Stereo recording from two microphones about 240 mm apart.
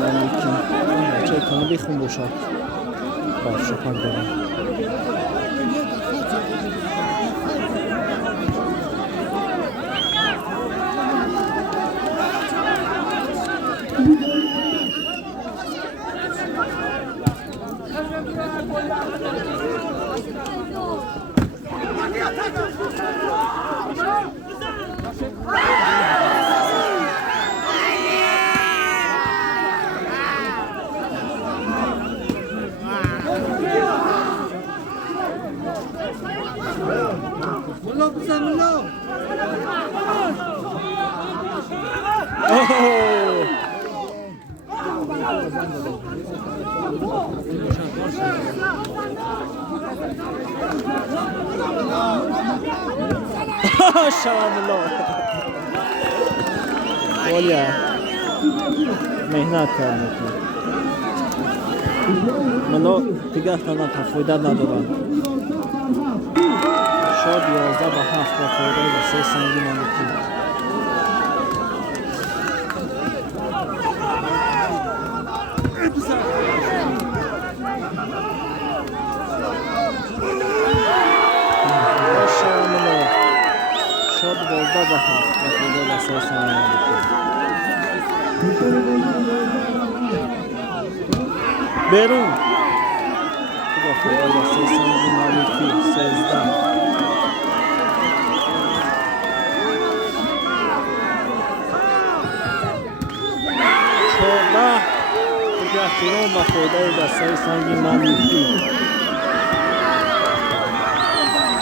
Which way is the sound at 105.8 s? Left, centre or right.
Right.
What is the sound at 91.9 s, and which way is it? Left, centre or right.
Speech, centre.